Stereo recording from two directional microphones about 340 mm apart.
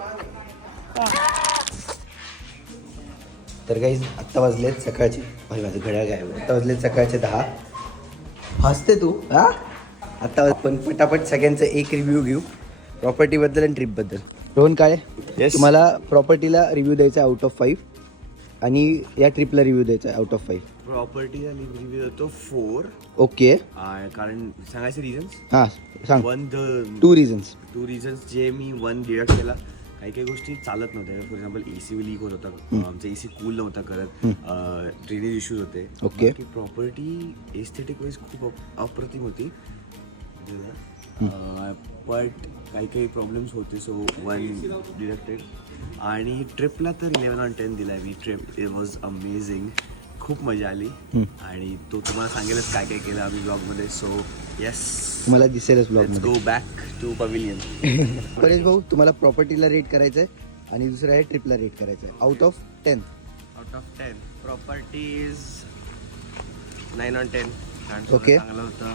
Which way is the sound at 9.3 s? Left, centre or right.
Centre.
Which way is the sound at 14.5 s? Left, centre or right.
Centre.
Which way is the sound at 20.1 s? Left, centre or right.
Right.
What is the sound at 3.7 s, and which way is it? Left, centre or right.
Speech, centre.